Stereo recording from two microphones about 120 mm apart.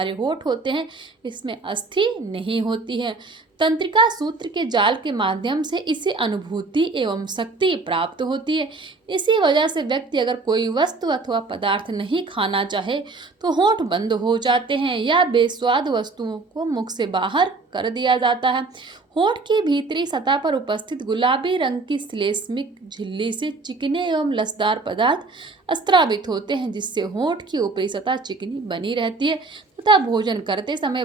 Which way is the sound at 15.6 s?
40° right (ahead or behind).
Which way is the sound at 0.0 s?
40° right (ahead or behind).